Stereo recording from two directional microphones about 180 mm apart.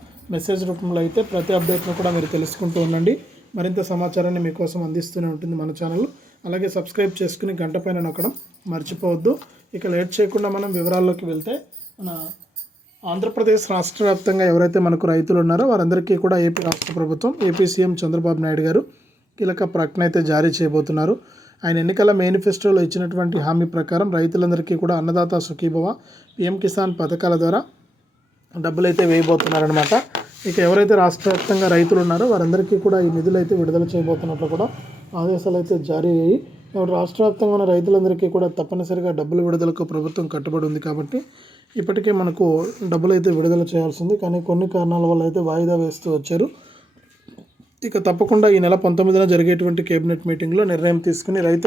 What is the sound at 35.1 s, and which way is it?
Speech, 25° right (ahead or behind).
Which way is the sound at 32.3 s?
20° right (ahead or behind).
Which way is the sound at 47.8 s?
35° right (ahead or behind).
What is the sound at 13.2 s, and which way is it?
Speech, 40° right (ahead or behind).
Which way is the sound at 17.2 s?
20° right (ahead or behind).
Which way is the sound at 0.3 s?
30° right (ahead or behind).